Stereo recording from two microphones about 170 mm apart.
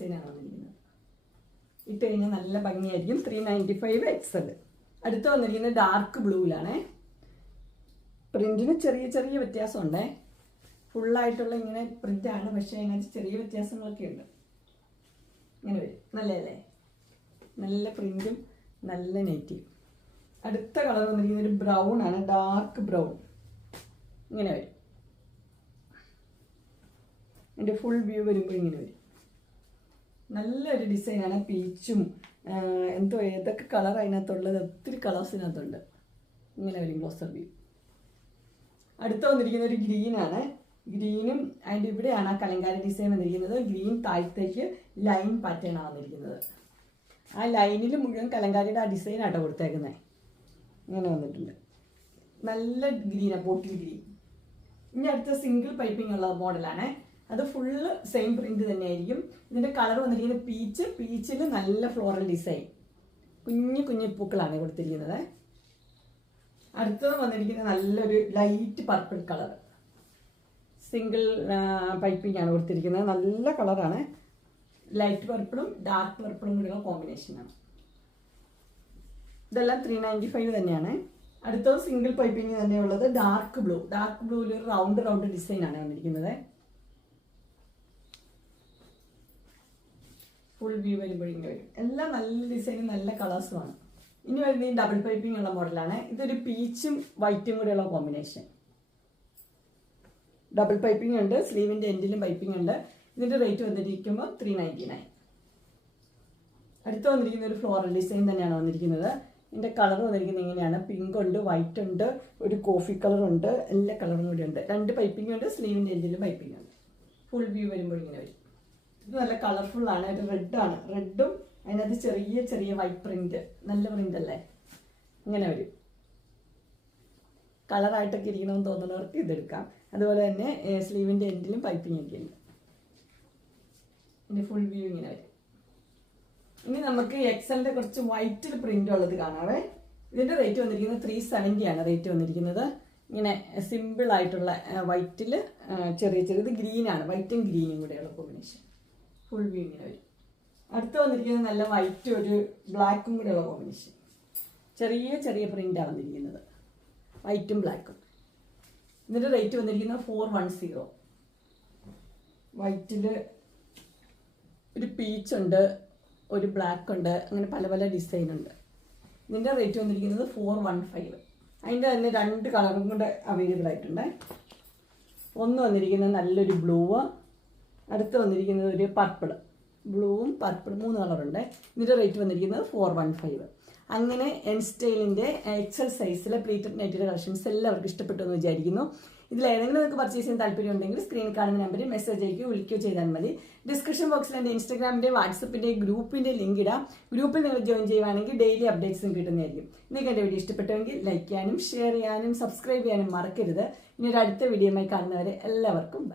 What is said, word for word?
ഇതിനാണ് ഇരിക്കുന്നത്. ഇട്ട് കഴിഞ്ഞാൽ നല്ല ഭംഗിയായിരിക്കും. Three ninety five Excel. അടുത്ത് വന്നിരിക്കുന്നത് ഡാർക്ക് ബ്ലൂവിലാണേ. പ്രിന്റിന് ചെറിയ ചെറിയ വ്യത്യാസമുണ്ടേ. ഫുള്ളായിട്ടുള്ള ഇങ്ങനെ പ്രിന്റാണ്, പക്ഷേ അതിനകത്ത് ചെറിയ വ്യത്യാസങ്ങളൊക്കെ ഉണ്ട്. ഇങ്ങനെ വരും. നല്ലതല്ലേ? നല്ല പ്രിന്റും നല്ല നെറ്റിയും. അടുത്ത കളർ വന്നിരിക്കുന്നത് ഒരു ബ്രൗൺ ആണ്, ഡാർക്ക് ബ്രൗൺ. ഇങ്ങനെ വരും. എൻ്റെ ഫുൾ വ്യൂ വരുമ്പോൾ ഇങ്ങനെ വരും. നല്ലൊരു ഡിസൈനാണ്. പീച്ചും എന്തോ ഏതൊക്കെ കളർ അതിനകത്തുള്ളത്, ഒത്തിരി കളേഴ്സിനകത്തുണ്ട്. ഇങ്ങനെ വരും ക്ലോസർ വ്യൂ. അടുത്ത വന്നിരിക്കുന്ന ഒരു ഗ്രീനാണ്. ഗ്രീനും അതിൻ്റെ ഇവിടെയാണ് ആ കലങ്കാരി ഡിസൈൻ വന്നിരിക്കുന്നത്. ഗ്രീൻ താഴത്തേക്ക് ലൈൻ പാറ്റേൺ ആണ് വന്നിരിക്കുന്നത്. ആ ലൈനിൽ മുഴുവൻ കലങ്കാരിയുടെ ആ ഡിസൈൻ ആട്ടോ കൊടുത്തേക്കുന്നത്. ഇങ്ങനെ വന്നിട്ടുണ്ട്. നല്ല ഗ്രീനാണ്, ബോട്ടിൽ ഗ്രീൻ. ഇനി അടുത്ത സിംഗിൾ പൈപ്പിംഗ് ഉള്ള മോഡലാണ്. അത് ഫുള്ള് സെയിം പ്രിന്റ് തന്നെയായിരിക്കും. ഇതിൻ്റെ കളർ വന്നിരിക്കുന്നത് പീച്ച്. പീച്ചിൽ നല്ല ഫ്ലോറൽ ഡിസൈൻ, കുഞ്ഞു കുഞ്ഞു പൂക്കളാണ് കൊടുത്തിരിക്കുന്നത്. അടുത്തത് വന്നിരിക്കുന്നത് നല്ലൊരു light purple colour. Single piping ആണ് കൊടുത്തിരിക്കുന്നത്. നല്ല കളറാണ്. ലൈറ്റ് പർപ്പിളും ഡാർക്ക് പർപ്പിളും കൂടിയുള്ള കോമ്പിനേഷനാണ്. ഇതെല്ലാം ത്രീ നയൻറ്റി ഫൈവ് തന്നെയാണ്. അടുത്തത് single piping തന്നെയുള്ളത് dark blue. Dark ബ്ലൂവിൽ ഒരു റൗണ്ട് റൗണ്ട് ഡിസൈൻ ആണ് വന്നിരിക്കുന്നത്. ഫുൾ വ്യൂ വരുമ്പോഴിങ്ങനെ വരും. എല്ലാം നല്ല ഡിസൈനും നല്ല കളേഴ്സുമാണ്. ഇനി വരുന്നത് ഈ ഡബിൾ പൈപ്പിംഗ് ഉള്ള മോഡലാണ്. ഇതൊരു പീച്ചും വൈറ്റും കൂടെയുള്ള കോമ്പിനേഷൻ. ഡബിൾ പൈപ്പിംഗ് ഉണ്ട്, സ്ലീവിൻ്റെ എൻഡിലും പൈപ്പിംഗ് ഉണ്ട്. ഇതിൻ്റെ റേറ്റ് വന്നിരിക്കുമ്പോൾ ത്രീ നയൻറ്റി നയൻ. അടുത്ത് വന്നിരിക്കുന്ന ഒരു ഫ്ലോറൽ ഡിസൈൻ തന്നെയാണ് വന്നിരിക്കുന്നത്. ഇതിൻ്റെ കളർ വന്നിരിക്കുന്നത് ഇങ്ങനെയാണ്. പിങ്ക് ഉണ്ട്, വൈറ്റ് ഉണ്ട്, ഒരു കോഫി കളറുണ്ട്, എല്ലാ കളറും കൂടി ഉണ്ട്. രണ്ട് പൈപ്പിംഗ് ഉണ്ട്, സ്ലീവിൻ്റെ എൻഡിലും പൈപ്പിംഗ് ഉണ്ട്. ഫുൾ വ്യൂ വരുമ്പോൾ ഇങ്ങനെ വരും. ഇത് നല്ല കളർഫുള്ളാണ്. ഇത് റെഡാണ്. റെഡും അതിനകത്ത് ചെറിയ ചെറിയ വൈറ്റ് പ്രിന്റ്. നല്ല പ്രിന്റ് അല്ലേ? ഇങ്ങനെ വരും. കളറായിട്ടൊക്കെ ഇരിക്കണമെന്ന് തോന്നുന്നവർക്ക് ഇതെടുക്കാം. അതുപോലെ തന്നെ സ്ലീവിൻ്റെ എൻഡിലും പൈപ്പിംഗ് ഒക്കെ ഉണ്ട്. ഇതിൻ്റെ ഫുൾ വ്യൂ ഇങ്ങനെ വരും. ഇനി നമുക്ക് എക്സലിൻ്റെ കുറച്ച് വൈറ്റിൽ പ്രിന്റ് ഉള്ളത് കാണാവേ. ഇതിൻ്റെ റേറ്റ് വന്നിരിക്കുന്നത് ത്രീ സെവൻറ്റി ആണ് റേറ്റ് വന്നിരിക്കുന്നത്. ഇങ്ങനെ സിമ്പിൾ ആയിട്ടുള്ള വൈറ്റിൽ ചെറിയ ചെറിയ ഇത് ഗ്രീനാണ്. വൈറ്റും ഗ്രീനും കൂടെയുള്ള കോമ്പിനേഷൻ. ഫുൾ വ്യൂ ഇങ്ങനെ വരും. അടുത്ത് വന്നിരിക്കുന്നത് നല്ല വൈറ്റും ഒരു ബ്ലാക്കും കൂടെയുള്ള കോമ്പിനേഷൻ. ചെറിയ ചെറിയ പ്രിന്റാണ് വന്നിരിക്കുന്നത്, വൈറ്റും ബ്ലാക്കും. ഇതിൻ്റെ റേറ്റ് വന്നിരിക്കുന്നത് ഫോർ വൺ സീറോ. വൈറ്റിൽ ഒരു പീച്ചുണ്ട്, ഒരു ബ്ലാക്ക് ഉണ്ട്, അങ്ങനെ പല പല ഡിസൈൻ ഉണ്ട്. ഇതിൻ്റെ റേറ്റ് വന്നിരിക്കുന്നത് ഫോർ വൺ ഫൈവ്. അതിൻ്റെ തന്നെ രണ്ട് കളറും കൂടെ അവൈലബിൾ ആയിട്ടുണ്ട്. ഒന്ന് വന്നിരിക്കുന്നത് നല്ലൊരു ബ്ലൂ, അടുത്ത് വന്നിരിക്കുന്നത് ഒരു പർപ്പിൾ. ബ്ലൂവും പർപ്പിൾ മൂന്ന് കളറുണ്ട്. ഇതിൻ്റെ റേറ്റ് വന്നിരിക്കുന്നത് ഫോർ വൺ ഫൈവ്. അങ്ങനെ എൻ സ്റ്റൈലിൻ്റെ എക്സൽ സൈസിലെ പ്ലീറ്റഡ് നൈറ്റിയുടെ കളക്ഷൻസ് എല്ലാവർക്കും ഇഷ്ടപ്പെട്ടു എന്ന് വിചാരിക്കുന്നു. ഇതിൽ ഏതെങ്കിലും നിങ്ങൾക്ക് പർച്ചേസ് ചെയ്യാൻ താല്പര്യം ഉണ്ടെങ്കിൽ സ്ക്രീനിൽ കാണുന്ന നമ്പറിൽ മെസ്സേജ് അയക്കുകയോ വിളിക്കുകയോ ചെയ്താൽ മതി. ഡിസ്ക്രിപ്ഷൻ ബോക്സിൽ എൻ്റെ ഇൻസ്റ്റാഗ്രാമിൻ്റെ വാട്സപ്പിൻ്റെ ഗ്രൂപ്പിൻ്റെ ലിങ്ക് ഇടാം. ഗ്രൂപ്പിൽ നിങ്ങൾ ജോയിൻ ചെയ്യുവാണെങ്കിൽ ഡെയിലി അപ്ഡേറ്റ്സും കിട്ടുന്നതായിരിക്കും. നിങ്ങൾക്ക് എൻ്റെ വീഡിയോ ഇഷ്ടപ്പെട്ടുവെങ്കിൽ ലൈക്ക് ചെയ്യാനും ഷെയർ ചെയ്യാനും സബ്സ്ക്രൈബ് ചെയ്യാനും മറക്കരുത്. ഇനി ഒരു അടുത്ത വീഡിയോയുമായി കാണുന്നവരെ എല്ലാവർക്കും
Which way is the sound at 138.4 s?
15° left (ahead or behind).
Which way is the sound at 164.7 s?
20° left (ahead or behind).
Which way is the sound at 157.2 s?
20° left (ahead or behind).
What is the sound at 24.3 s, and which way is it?
Speech, 20° left (ahead or behind).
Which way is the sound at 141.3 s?
15° left (ahead or behind).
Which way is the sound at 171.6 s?
15° left (ahead or behind).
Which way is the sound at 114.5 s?
15° left (ahead or behind).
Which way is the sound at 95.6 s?
15° left (ahead or behind).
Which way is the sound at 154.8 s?
15° left (ahead or behind).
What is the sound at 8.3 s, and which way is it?
Speech, 10° left (ahead or behind).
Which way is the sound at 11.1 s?
20° left (ahead or behind).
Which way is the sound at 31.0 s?
15° left (ahead or behind).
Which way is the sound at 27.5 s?
10° left (ahead or behind).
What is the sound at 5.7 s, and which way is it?
Speech, 15° left (ahead or behind).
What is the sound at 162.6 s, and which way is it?
Speech, 15° left (ahead or behind).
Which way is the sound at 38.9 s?
15° left (ahead or behind).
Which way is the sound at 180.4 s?
20° left (ahead or behind).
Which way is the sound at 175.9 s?
25° left (ahead or behind).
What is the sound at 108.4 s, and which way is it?
A woman's voice, 15° left (ahead or behind).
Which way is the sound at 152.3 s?
15° left (ahead or behind).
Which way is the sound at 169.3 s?
20° left (ahead or behind).